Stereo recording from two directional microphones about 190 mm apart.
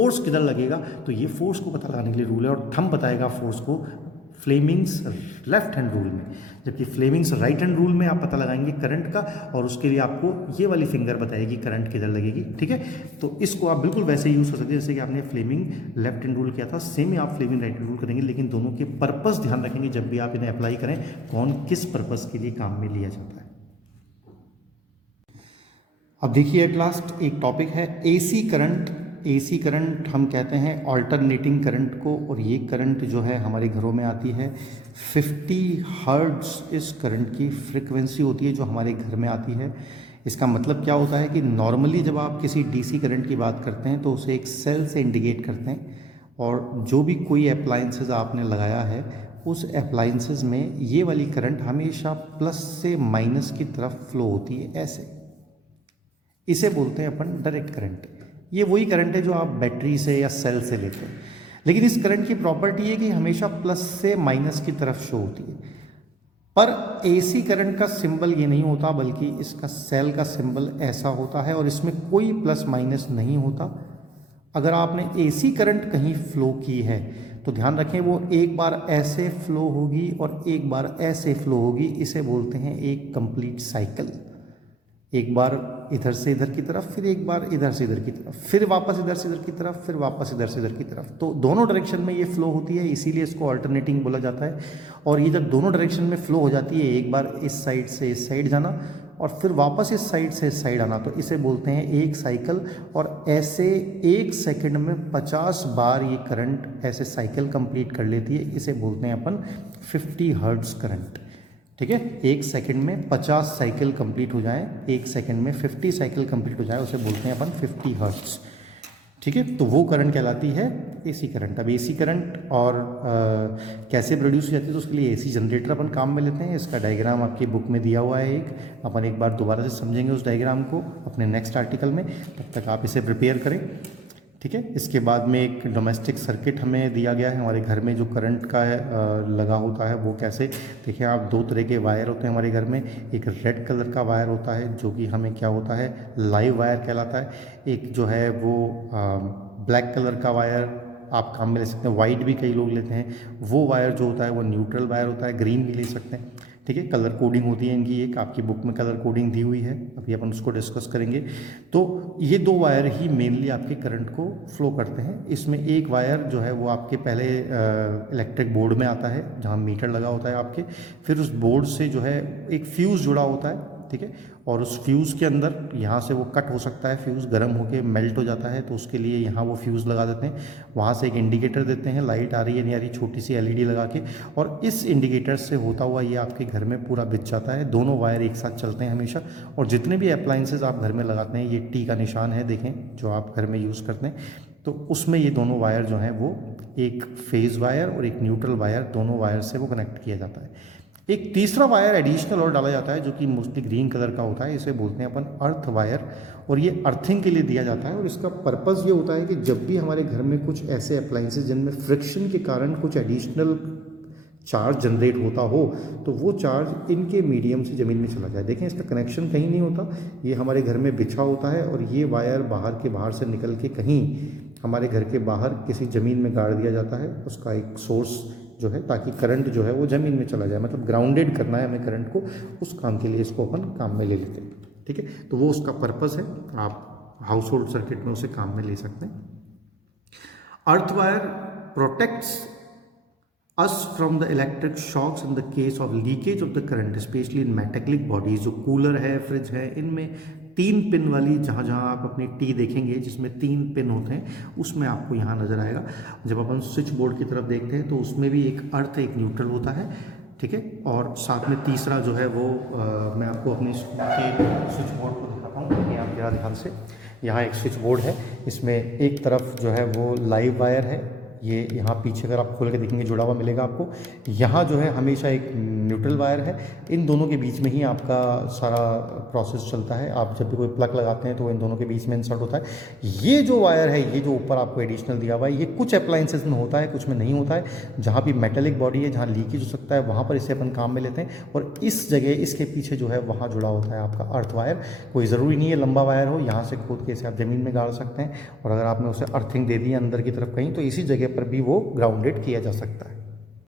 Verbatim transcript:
Force किधर लगेगा, तो ये फोर्स को पता लगाने के लिए रूल है और थंब बताएगा फोर्स को फ्लेमिंग्स लेफ्ट हैंड रूल में, जबकि फ्लेमिंग्स राइट हैंड रूल में आप पता लगाएंगे करंट का, और उसके लिए आपको ये वाली फिंगर बताएगी करंट किधर लगेगी। ठीक है, तो इसको आप बिल्कुल वैसे ही यूज़ कर सकते हैं जैसे कि आपने फ्लेमिंग लेफ्ट हैंड रूल किया था, सेम ही आप फ्लेमिंग राइट हैंड रूल करेंगे, लेकिन दोनों के पर्पस ध्यान रखेंगे जब भी आप इन्हें अप्लाई करें, कौन किस पर्पस के लिए काम में लिया जाता है। अब देखिए एट लास्ट एक टॉपिक है एसी करंट। एसी करंट हम कहते हैं ऑल्टरनेटिंग करंट को, और ये करंट जो है हमारे घरों में आती है पचास हर्ट्ज इस करंट की फ्रिक्वेंसी होती है जो हमारे घर में आती है। इसका मतलब क्या होता है कि नॉर्मली जब आप किसी डीसी करंट की बात करते हैं तो उसे एक सेल से इंडिकेट करते हैं, और जो भी कोई अप्लाइंसेस आपने लगाया है उस अप्लाइंसेस में ये वाली करंट हमेशा प्लस से माइनस की तरफ फ्लो होती है, ऐसे। इसे बोलते हैं अपन डायरेक्ट करंट। ये वही करंट है जो आप बैटरी से या सेल से लेते हैं, लेकिन इस करंट की प्रॉपर्टी है कि हमेशा प्लस से माइनस की तरफ शो होती है। पर एसी करंट का सिंबल ये नहीं होता, बल्कि इसका सेल का सिंबल ऐसा होता है और इसमें कोई प्लस माइनस नहीं होता। अगर आपने एसी करंट कहीं फ्लो की है तो ध्यान रखें वो एक बार ऐसे फ्लो होगी और एक बार ऐसे फ्लो होगी, इसे बोलते हैं एक कंप्लीट साइकिल। एक बार इधर से इधर की तरफ, फिर एक बार इधर से इधर की तरफ, फिर वापस इधर से इधर की तरफ, फिर वापस इधर से इधर की तरफ। तो दोनों डायरेक्शन में ये फ्लो होती है, इसीलिए इसको अल्टरनेटिंग बोला जाता है। और ये जब दोनों डायरेक्शन में फ्लो हो जाती है, एक बार इस साइड से इस साइड जाना और फिर वापस इस साइड से इस साइड आना, तो इसे बोलते हैं एक साइकिल। और ऐसे एक सेकेंड में पचास बार ये करंट ऐसे साइकिल कंप्लीट कर लेती है, इसे बोलते हैं अपन पचास हर्ट्ज करंट। ठीक है, एक सेकंड में पचास साइकिल कंप्लीट हो जाए, एक सेकंड में पचास साइकिल कंप्लीट हो जाए, उसे बोलते हैं अपन पचास हर्ट्ज। ठीक है, तो वो करंट कहलाती है एसी करंट। अब एसी करंट और आ, कैसे प्रोड्यूस हो जाती है, तो उसके लिए एसी जनरेटर अपन काम में लेते हैं। इसका डायग्राम आपकी बुक में दिया हुआ है, एक अपन एक बार दोबारा से समझेंगे उस डायग्राम को अपने नेक्स्ट आर्टिकल में, तब तक आप इसे प्रिपेयर करें। ठीक है, इसके बाद में एक डोमेस्टिक सर्किट हमें दिया गया है, हमारे घर में जो करंट का है लगा होता है वो कैसे। देखिए आप, दो तरह के वायर होते हैं हमारे घर में। एक रेड कलर का वायर होता है जो कि हमें क्या होता है, लाइव वायर कहलाता है। एक जो है वो ब्लैक कलर का वायर आप काम में ले सकते हैं, वाइट भी कई लोग लेते हैं। वो वायर जो होता है वो न्यूट्रल वायर होता है, ग्रीन भी ले सकते हैं। ठीक है। कलर कोडिंग होती है इनकी, एक आपकी बुक में कलर कोडिंग दी हुई है, अभी अपन उसको डिस्कस करेंगे। तो ये दो वायर ही मेनली आपके करंट को फ्लो करते हैं। इसमें एक वायर जो है वो आपके पहले इलेक्ट्रिक बोर्ड में आता है जहाँ मीटर लगा होता है आपके, फिर उस बोर्ड से जो है एक फ्यूज़ जुड़ा होता है, ठीक है। और उस फ्यूज़ के अंदर यहाँ से वो कट हो सकता है, फ्यूज़ गर्म होके मेल्ट हो जाता है, तो उसके लिए यहाँ वो फ्यूज़ लगा देते हैं। वहाँ से एक इंडिकेटर देते हैं, लाइट आ रही है नहीं आ रही, छोटी सी एलईडी लगा के, और इस इंडिकेटर से होता हुआ ये आपके घर में पूरा बिछ जाता है। दोनों वायर एक साथ चलते हैं हमेशा। और जितने भी अप्लाइंसेज आप घर में लगाते हैं, ये टी का निशान है देखें जो आप घर में यूज़ करते हैं, तो उसमें ये दोनों वायर जो हैं वो एक फेज़ वायर और एक न्यूट्रल वायर, दोनों वायर से वो कनेक्ट किया जाता है। एक तीसरा वायर एडिशनल और डाला जाता है जो कि मोस्टली ग्रीन कलर का होता है, इसे बोलते हैं अपन अर्थ वायर, और ये अर्थिंग के लिए दिया जाता है। और इसका पर्पज़ ये होता है कि जब भी हमारे घर में कुछ ऐसे अप्लाइंसेज जिनमें फ्रिक्शन के कारण कुछ एडिशनल चार्ज जनरेट होता हो, तो वो चार्ज इनके मीडियम से ज़मीन में चला जाए। देखें इसका कनेक्शन कहीं नहीं होता, ये हमारे घर में बिछा होता है और ये वायर बाहर के बाहर से निकल के कहीं हमारे घर के बाहर किसी ज़मीन में गाड़ दिया जाता है, उसका एक सोर्स जो है, ताकि करंट जो है वो ज़मीन में चला जाए, मतलब ग्राउंडेड करना है हमें करंट को, उस काम के लिए इसको अपन काम में ले लेते हैं, ठीक है। तो वो उसका पर्पज़ है, आप हाउस होल्ड सर्किट में उसे काम में ले सकते हैं। Earth wire protects us from the electric shocks in the case of leakage of the current, especially in metallic bodies। जो कूलर है, फ्रिज है, इनमें तीन पिन वाली, जहाँ जहाँ आप अपनी टी देखेंगे जिसमें तीन पिन होते हैं, उसमें आपको यहाँ नज़र आएगा। जब अपन स्विच बोर्ड की तरफ देखते हैं तो उसमें भी एक अर्थ एक न्यूट्रल होता है, ठीक है। और साथ में तीसरा जो है वो आ, मैं आपको अपने स्विच बोर्ड को दिखाता हूँ, आप जरा ध्यान से। यहाँ एक स्विच बोर्ड है, इसमें एक तरफ जो है वो लाइव वायर है, ये यहाँ पीछे अगर आप खोल के देखेंगे जुड़ा हुआ मिलेगा आपको। यहाँ जो है हमेशा एक न्यूट्रल वायर है, इन दोनों के बीच में ही आपका सारा प्रोसेस चलता है। आप जब भी कोई प्लग लगाते हैं तो इन दोनों के बीच में इंसर्ट होता है। ये जो वायर है, ये जो ऊपर आपको एडिशनल दिया हुआ है, ये कुछ अप्लाइंसेस में होता है, कुछ में नहीं होता है। जहाँ भी मेटेलिक बॉडी है, जहाँ लीकेज हो सकता है, वहाँ पर इसे अपन काम में लेते हैं। और इस जगह इसके पीछे जो है वहाँ जुड़ा होता है आपका अर्थ वायर। कोई ज़रूरी नहीं है लंबा वायर हो, यहाँ से खोद के इसे आप ज़मीन में गाड़ सकते हैं, और अगर आपने उसे अर्थिंग दे दी अंदर की तरफ कहीं, तो इसी जगह पर भी वो ग्राउंडेड किया जा सकता है।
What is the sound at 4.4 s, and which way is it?
A man's voice, 40° left (ahead or behind).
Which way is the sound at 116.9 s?
30° right (ahead or behind).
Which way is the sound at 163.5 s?
35° right (ahead or behind).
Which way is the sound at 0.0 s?
40° left (ahead or behind).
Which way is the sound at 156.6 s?
40° right (ahead or behind).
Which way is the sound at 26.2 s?
30° right (ahead or behind).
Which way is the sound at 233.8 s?
25° right (ahead or behind).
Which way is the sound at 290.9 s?
15° left (ahead or behind).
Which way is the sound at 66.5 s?
30° right (ahead or behind).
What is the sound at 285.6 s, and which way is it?
A woman's voice, 15° left (ahead or behind).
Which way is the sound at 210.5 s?
15° right (ahead or behind).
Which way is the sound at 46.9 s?
25° right (ahead or behind).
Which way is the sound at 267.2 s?
Centre (ahead or behind).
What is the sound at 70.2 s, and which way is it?
A man's voice, 25° right (ahead or behind).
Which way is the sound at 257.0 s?
60° right (ahead or behind).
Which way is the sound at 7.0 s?
45° left (ahead or behind).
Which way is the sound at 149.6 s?
40° right (ahead or behind).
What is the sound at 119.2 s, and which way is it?
A man's voice, 35° right (ahead or behind).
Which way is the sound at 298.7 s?
5° left (ahead or behind).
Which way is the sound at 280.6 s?
20° left (ahead or behind).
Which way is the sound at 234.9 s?
50° right (ahead or behind).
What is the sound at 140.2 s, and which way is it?
Speech, 40° right (ahead or behind).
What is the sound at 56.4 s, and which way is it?
A woman's voice, 25° right (ahead or behind).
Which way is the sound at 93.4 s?
15° right (ahead or behind).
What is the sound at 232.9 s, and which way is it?
A man's voice, 15° right (ahead or behind).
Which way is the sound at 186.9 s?
40° right (ahead or behind).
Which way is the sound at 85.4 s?
25° right (ahead or behind).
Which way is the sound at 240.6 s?
60° right (ahead or behind).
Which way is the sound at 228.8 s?
15° right (ahead or behind).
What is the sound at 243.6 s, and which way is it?
A man's voice, 60° right (ahead or behind).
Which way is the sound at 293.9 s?
15° left (ahead or behind).